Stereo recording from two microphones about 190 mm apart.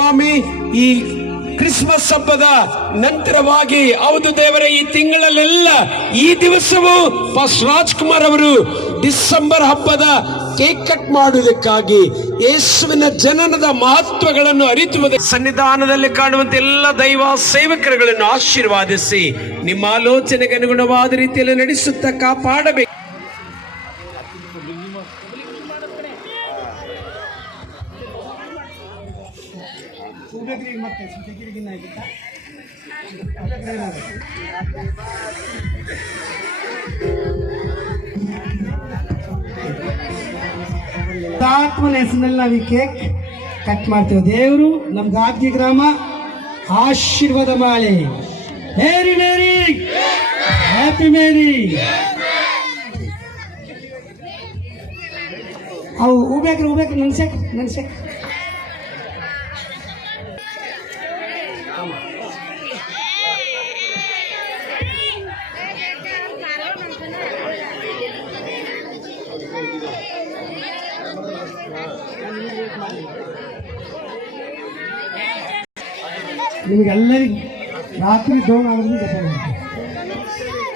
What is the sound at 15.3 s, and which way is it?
A man's voice, 10° right (ahead or behind).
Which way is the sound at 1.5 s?
30° left (ahead or behind).